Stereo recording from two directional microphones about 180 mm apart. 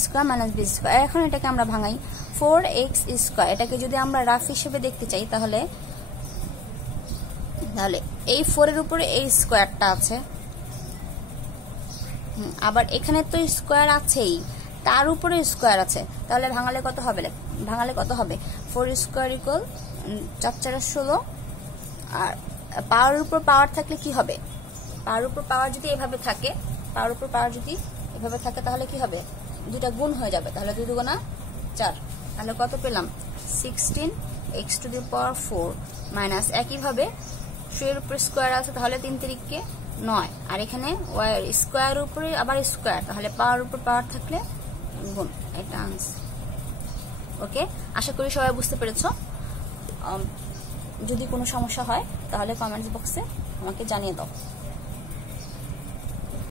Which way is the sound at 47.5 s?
10° left (ahead or behind).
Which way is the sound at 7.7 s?
20° left (ahead or behind).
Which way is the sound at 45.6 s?
15° left (ahead or behind).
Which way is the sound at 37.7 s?
10° left (ahead or behind).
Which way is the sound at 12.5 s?
25° left (ahead or behind).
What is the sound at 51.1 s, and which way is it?
A woman's voice, 15° left (ahead or behind).